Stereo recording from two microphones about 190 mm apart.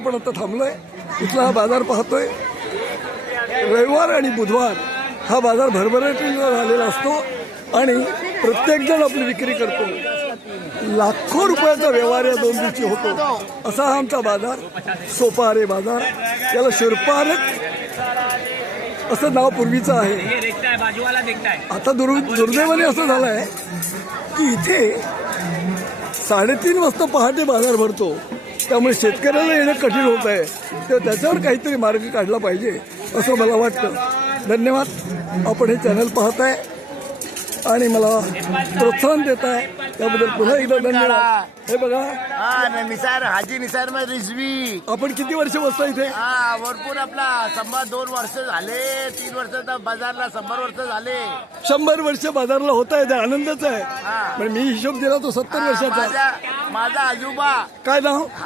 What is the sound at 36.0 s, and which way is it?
Speech, 15° left (ahead or behind).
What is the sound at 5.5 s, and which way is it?
Speech, 5° left (ahead or behind).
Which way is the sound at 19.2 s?
15° left (ahead or behind).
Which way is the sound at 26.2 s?
15° left (ahead or behind).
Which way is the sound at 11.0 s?
20° left (ahead or behind).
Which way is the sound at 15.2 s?
15° left (ahead or behind).